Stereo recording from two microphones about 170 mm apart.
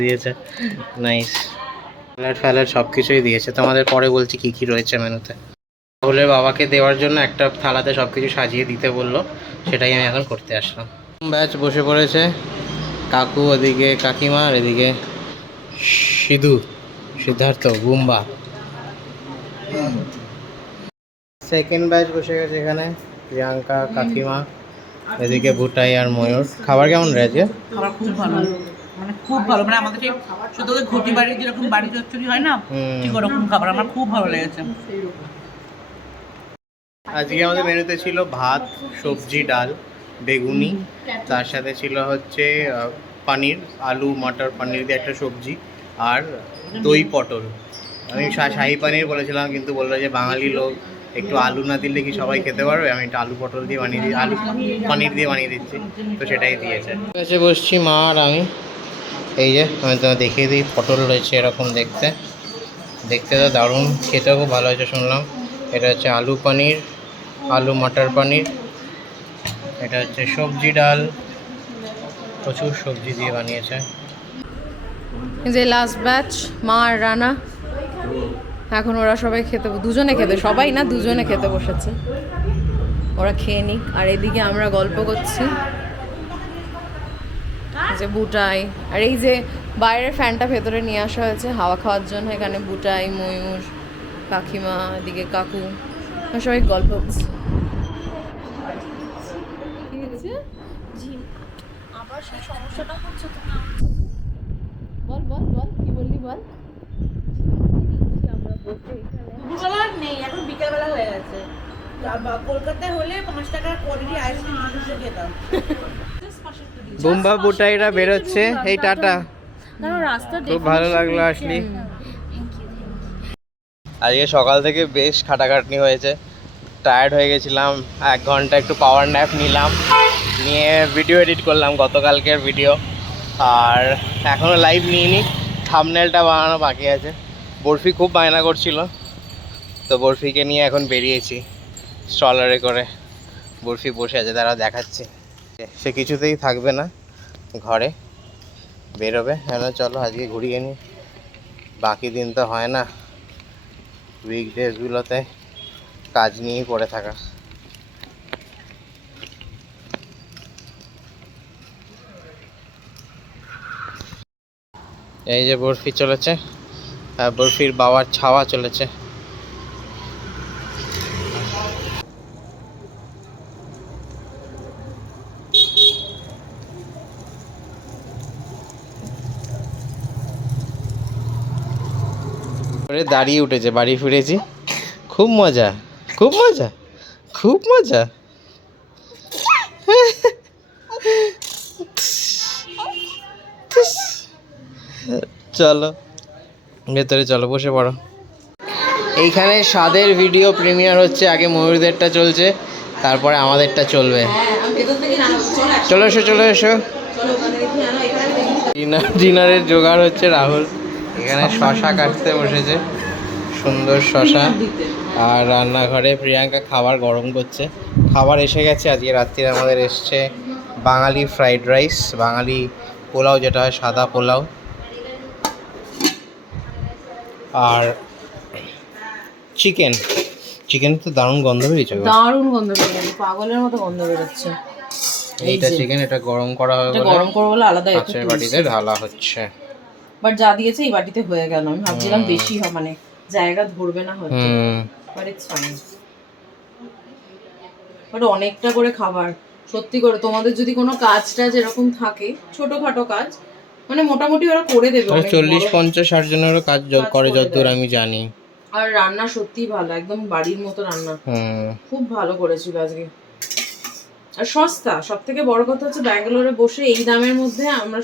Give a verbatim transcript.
দিয়েছে nice, salad ফ্যালাড সব কিছুই দিয়েছে। তোমাদের পরে বলছি কী কী রয়েছে মেনুতে। রাহুলের বাবাকে দেওয়ার জন্য একটা থালাতে সব কিছু সাজিয়ে দিতে বললো, সেটাই আমি এখন করতে আসলাম। ব্যাচ বসে পড়েছে, কাকু ওদিকে কাকিমা, আর এদিকে সিধু সিদ্ধার্থ বুম্বা। সেকেন্ড ব্যাচ বসে গেছে এখানে, প্রিয়াঙ্কা কাকিমা, এদিকে ভুটাই আর ময়ূর। খাবার কেমন রয়েছে? খাবার খুব ভালো, মানে খুব ভালো, মানে আমাদের শুধু ঘটি বাড়ি যেরকম বাড়ি চচ্চড়ি হয় না ঠিক ওরকম খাবার, আমার খুব ভালো লেগেছে। আজকে আমাদের মেনুতে ছিল ভাত, সবজি, ডাল, বেগুনি, তার সাথে ছিল হচ্ছে পনির, আলু মটর পনির দিয়ে একটা সবজি, আর দই পটল। আমি শাহি পনির বলেছিলাম কিন্তু বললো যে বাঙালি লোক একটু আলু না দিলে কি সবাই খেতে পারবে, আমি একটু আলু পটল দিয়ে বানিয়ে দিই, আলু পনির দিয়ে বানিয়ে দিচ্ছি, তো সেটাই দিয়েছে। ঠিক আছে, বসছি মা আর আমি। এই যে আমি তোমার দেখিয়ে দিই, পটল রয়েছে এরকম দেখতে, দেখতে তো দারুণ, খেতেও খুব ভালো হয়েছে শুনলাম। এটা হচ্ছে আলু পনির, আলু মটর পনির, এটা হচ্ছে সবজি ডাল, প্রচুর সবজি দিয়ে বানিয়েছে। যে লাস্ট ব্যাচ মা আর রানা, এখন ওরা সবাই খেতে, দুজনে খেতে, সবাই না দুজনে খেতে বসেছে, ওরা খেয়ে নিক। আর এদিকে আমরা গল্প করছি, যে বুটাই, আর এই যে বাইরের ফ্যানটা ভেতরে নিয়ে আসা হয়েছে হাওয়া খাওয়ার জন্য, এখানে বুটাই, ময়ূর, কাকিমা, এদিকে কাকু, সবাই গল্প হচ্ছে। আবার সেই সমস্যাটা হচ্ছে, বল বল বল কি বললি বল। নেই এখন বিকেলবেলা হয়ে গেছে, কলকাতায় হলে পাঁচ টাকার কোয়ালিটি আইসক্রিম মানুষে খেতাম। বুম্বা বুটাইরা বেরোচ্ছে, এই টাটা, খুব ভালো লাগলো আসলি। আজকে সকাল থেকে বেশ খাটাখাটনি হয়েছে, টায়ার্ড হয়ে গেছিলাম, এক ঘন্টা একটু পাওয়ার ন্যাপ নিলাম, নিয়ে ভিডিও এডিট করলাম গতকালকের ভিডিও, আর এখনও লাইভ নিইনি, থাম্বনেলটা বানানো বাকি আছে। বরফি খুব বায়না করছিল, তো বরফিকে নিয়ে এখন বেরিয়েছি স্ট্রলারে করে। বরফি বসে আছে, তারা দেখাচ্ছে, সে কিছুতেই থাকবে না ঘরে, বেরোবে। হ্যাঁ চলো আজকে ঘুরিয়ে নিই, বাকি দিন তো হয় না, উইকডেজগুলোতে কাজ নিয়েই পড়ে থাকা। এই যে বরফি চলেছে, আর বরফির বাবার ছাওয়া চলেছে। দাঁড়িয়ে উঠেছে, বাড়ি ফিরেছি, খুব মজা খুব মজা খুব মজা। চলো ভেতরে চলো, বসে পড়ো। এইখানে স্বাদের ভিডিও প্রিমিয়ার হচ্ছে, আগে ময়ূরদেরটা চলছে, তারপরে আমাদেরটা চলবে। চলো এসো চলো এসো। ডিনার ডিনারের জোগাড় হচ্ছে রাহুল, এখানে শশা কাটতে বসেছে, সুন্দর শশা, আর রান্নাঘরে প্রিয়াঙ্কা খাবার গরম করছে। খাবার এসে গেছে, আজকে রাত্রিরে আমাদের এসছে বাঙালি ফ্রাইড রাইস, বাঙালি পোলাও যেটা হয় সাদা পোলাও, আর চিকেন। চিকেন তো দারুণ গন্ধ বেরিয়েছে, দারুণ গন্ধ বেরিয়েছে, পাগলের মতো গন্ধ বেরোচ্ছে। এইটা চিকেন, এটা গরম করা হবে, এটা গরম করব বলে আলাদা একটা বাটিতে ঢালা হচ্ছে। বাট যা দিয়েছে এই বাটিতে হয়ে গেল, আমি ভাবছিলাম বেশি হবে, মানে জায়গা ধরবে না হচ্ছে, বাট ইটস ফাইন। বাট অনেকটা করে খাবার, সত্যি করে তোমাদের যদি কোনো কাজটা যেরকম থাকে ছোটখাটো কাজ, মানে মোটামুটি ওরা করে দেবে। চল্লিশ পঞ্চাশ ষাট জনেরও কাজ করে যতদূর আমি জানি। আর রান্না সত্যি ভালো, একদম বাড়ির মতো রান্না, খুব ভালো করেছিল আজকে। আর সস্তা, সব থেকে বড় কথা হচ্ছে ব্যাঙ্গালোরে বসে এই দামের মধ্যে আমরা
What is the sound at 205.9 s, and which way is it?
Speech, 20° left (ahead or behind).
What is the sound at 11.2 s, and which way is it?
Speech, 30° left (ahead or behind).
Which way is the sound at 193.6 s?
30° left (ahead or behind).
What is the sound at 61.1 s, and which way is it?
Speech, 30° left (ahead or behind).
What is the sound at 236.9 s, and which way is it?
Speech, 35° right (ahead or behind).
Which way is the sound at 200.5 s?
25° left (ahead or behind).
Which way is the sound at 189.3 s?
20° left (ahead or behind).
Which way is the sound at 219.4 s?
25° left (ahead or behind).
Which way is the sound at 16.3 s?
45° left (ahead or behind).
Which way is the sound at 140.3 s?
15° left (ahead or behind).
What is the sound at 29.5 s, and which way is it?
A man's voice, 20° right (ahead or behind).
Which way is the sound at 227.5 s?
40° left (ahead or behind).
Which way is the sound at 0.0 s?
10° left (ahead or behind).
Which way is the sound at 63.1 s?
15° left (ahead or behind).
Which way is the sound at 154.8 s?
5° left (ahead or behind).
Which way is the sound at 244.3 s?
55° left (ahead or behind).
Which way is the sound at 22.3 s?
15° left (ahead or behind).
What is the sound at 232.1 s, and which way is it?
Speech, 10° right (ahead or behind).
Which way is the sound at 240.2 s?
30° right (ahead or behind).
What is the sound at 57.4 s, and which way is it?
Speech, 45° left (ahead or behind).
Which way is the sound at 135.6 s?
5° right (ahead or behind).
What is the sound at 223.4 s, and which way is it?
A man's voice, 20° left (ahead or behind).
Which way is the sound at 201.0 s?
25° left (ahead or behind).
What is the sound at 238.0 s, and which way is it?
A man's voice, 25° left (ahead or behind).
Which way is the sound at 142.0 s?
15° left (ahead or behind).